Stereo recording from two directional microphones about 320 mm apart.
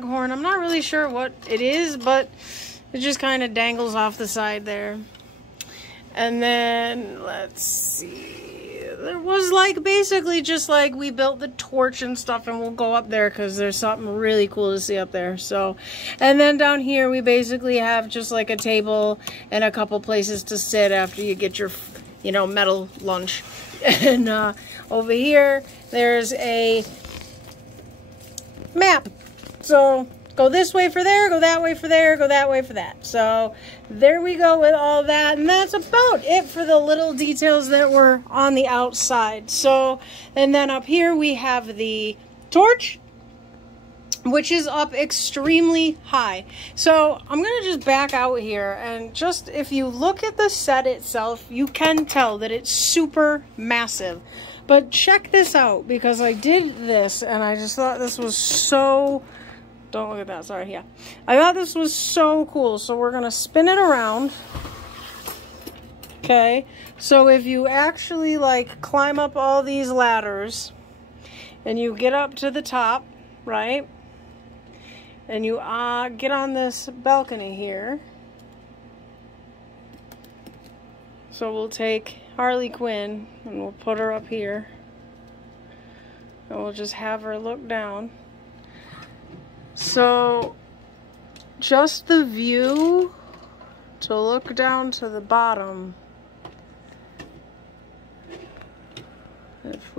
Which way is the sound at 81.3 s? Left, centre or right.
Centre.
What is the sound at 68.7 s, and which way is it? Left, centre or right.
A woman's voice, centre.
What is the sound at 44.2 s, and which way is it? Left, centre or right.
Speech, centre.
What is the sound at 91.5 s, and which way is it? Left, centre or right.
Speech, centre.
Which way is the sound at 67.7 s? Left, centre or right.
Centre.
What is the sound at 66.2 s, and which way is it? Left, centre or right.
Speech, centre.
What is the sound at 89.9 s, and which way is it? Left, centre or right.
Speech, centre.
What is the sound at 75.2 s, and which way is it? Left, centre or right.
Speech, centre.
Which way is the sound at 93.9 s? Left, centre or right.
Centre.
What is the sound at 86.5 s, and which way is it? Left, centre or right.
Speech, centre.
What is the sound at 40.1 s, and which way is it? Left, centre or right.
Speech, centre.